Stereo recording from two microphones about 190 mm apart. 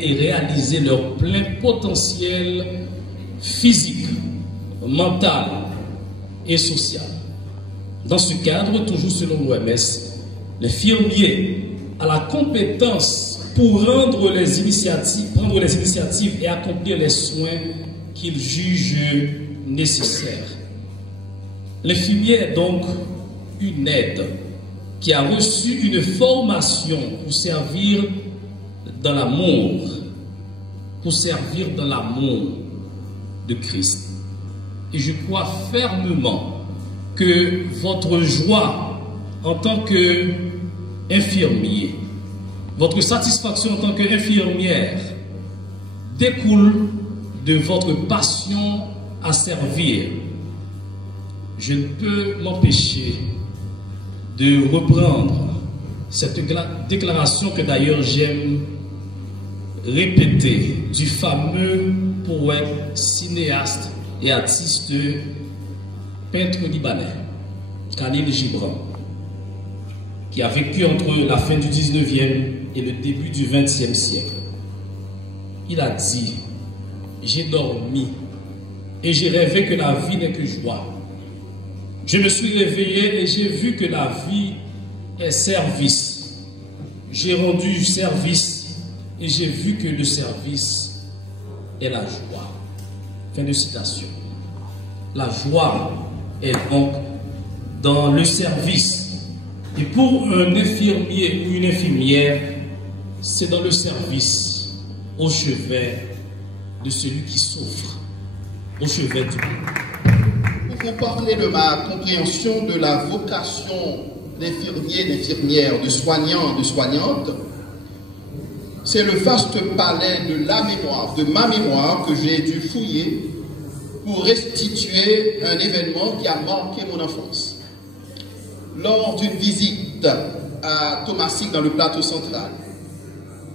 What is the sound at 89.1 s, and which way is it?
A man's voice, 30° left (ahead or behind).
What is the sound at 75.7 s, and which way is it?
A man's voice, 30° left (ahead or behind).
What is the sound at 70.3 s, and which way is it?
A man's voice, 35° left (ahead or behind).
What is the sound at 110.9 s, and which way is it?
Speech, 25° left (ahead or behind).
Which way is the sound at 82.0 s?
30° left (ahead or behind).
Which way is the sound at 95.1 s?
30° left (ahead or behind).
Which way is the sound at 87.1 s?
30° left (ahead or behind).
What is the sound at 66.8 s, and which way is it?
A man's voice, 30° left (ahead or behind).